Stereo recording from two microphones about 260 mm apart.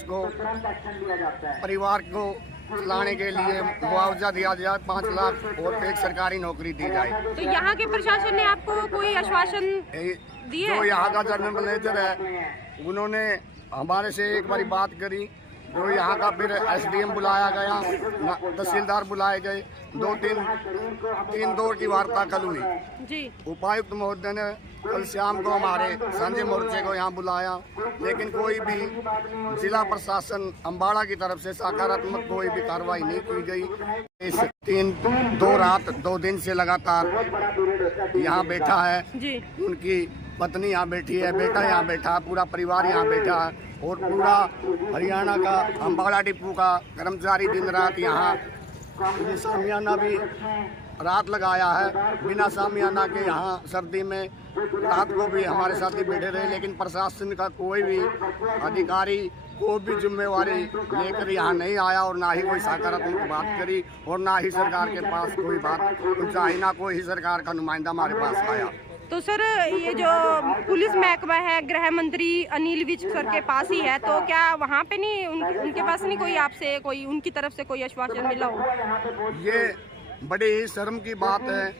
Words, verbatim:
को परिवार को लाने के लिए मुआवजा दिया जाए, पाँच लाख और एक सरकारी नौकरी दी जाए। तो यहाँ के प्रशासन ने आपको कोई आश्वासन दिया? जो यहाँ का जनरल मैनेजर है उन्होंने हमारे से एक बार बात करी, जो यहाँ का फिर एसडीएम बुलाया गया, तहसीलदार बुलाए गए, दो तीन तीन दौर की वार्ता कल हुई जी। उपायुक्त महोदय ने कल शाम को हमारे सांझे मोर्चे को यहाँ बुलाया, लेकिन कोई भी जिला प्रशासन अम्बाड़ा की तरफ से सकारात्मक कोई भी कार्रवाई नहीं की गई। इस तीन दो रात दो दिन से लगातार यहाँ बैठा है जी। उनकी पत्नी यहाँ बैठी है, बेटा यहाँ बैठा है, पूरा परिवार यहाँ बैठा है और पूरा हरियाणा का अम्बाड़ा डिपो का कर्मचारी दिन रात यहाँ सामियाना भी रात लगाया है। बिना सामियाना के यहाँ सर्दी में रात को भी हमारे साथी बैठे रहे, लेकिन प्रशासन का कोई भी अधिकारी कोई भी जिम्मेवारी लेकर यहाँ नहीं आया और ना ही कोई सकारात्मक बात करी और ना ही सरकार के पास कोई बात पहुँचाई, ना कोई सरकार का नुमाइंदा हमारे पास आया। तो सर ये जो पुलिस महकमा है गृह मंत्री अनिल विज सर के पास ही है, तो क्या वहाँ पे नहीं उन, उनके पास नहीं कोई आपसे कोई उनकी तरफ से कोई आश्वासन मिला हो? ये बड़ी ही शर्म की बात है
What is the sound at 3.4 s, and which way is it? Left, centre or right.
Speech, centre.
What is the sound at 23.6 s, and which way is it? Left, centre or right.
A man's voice, centre.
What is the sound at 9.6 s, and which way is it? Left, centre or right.
Speech, centre.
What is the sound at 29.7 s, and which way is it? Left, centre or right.
A man's voice, centre.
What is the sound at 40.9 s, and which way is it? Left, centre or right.
A man's voice, centre.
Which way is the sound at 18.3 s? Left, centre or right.
Centre.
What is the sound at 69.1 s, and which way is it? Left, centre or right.
Speech, centre.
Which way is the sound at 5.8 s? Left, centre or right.
Centre.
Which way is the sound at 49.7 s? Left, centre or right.
Centre.